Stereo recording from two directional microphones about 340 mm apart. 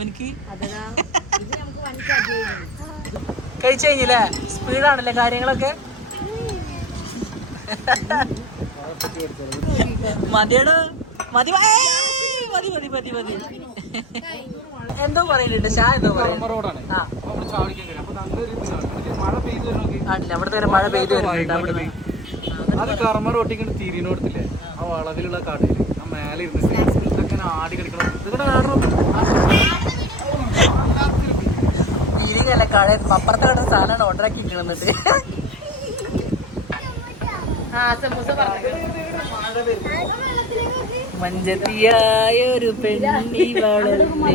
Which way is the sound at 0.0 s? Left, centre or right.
Centre.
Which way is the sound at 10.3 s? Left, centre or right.
Centre.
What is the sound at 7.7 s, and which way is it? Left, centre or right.
Speech, centre.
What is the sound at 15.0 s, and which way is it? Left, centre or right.
Speech, centre.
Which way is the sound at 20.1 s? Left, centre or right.
Centre.